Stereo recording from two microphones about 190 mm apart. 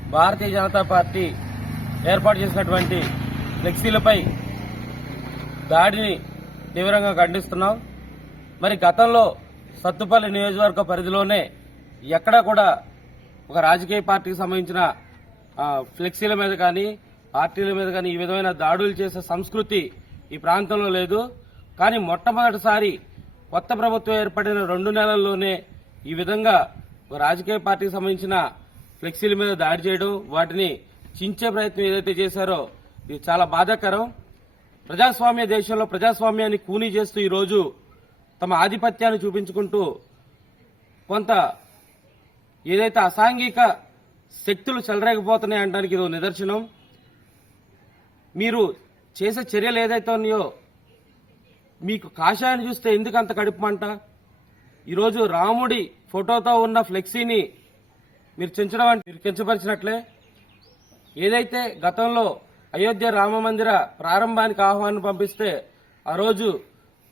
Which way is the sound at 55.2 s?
5° left (ahead or behind).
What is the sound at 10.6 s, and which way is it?
Speech, 10° left (ahead or behind).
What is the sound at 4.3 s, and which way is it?
Vehicle, 45° left (ahead or behind).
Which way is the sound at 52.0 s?
5° left (ahead or behind).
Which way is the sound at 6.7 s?
10° left (ahead or behind).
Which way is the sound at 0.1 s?
5° left (ahead or behind).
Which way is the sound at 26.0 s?
10° left (ahead or behind).